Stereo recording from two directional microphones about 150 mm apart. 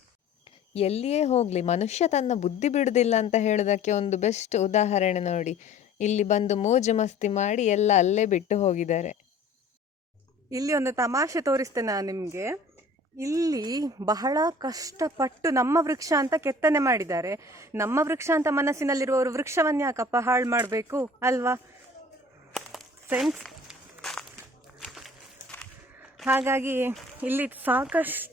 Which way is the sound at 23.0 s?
5° right (ahead or behind).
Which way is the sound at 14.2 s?
25° right (ahead or behind).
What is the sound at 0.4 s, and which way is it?
A woman's voice, 40° left (ahead or behind).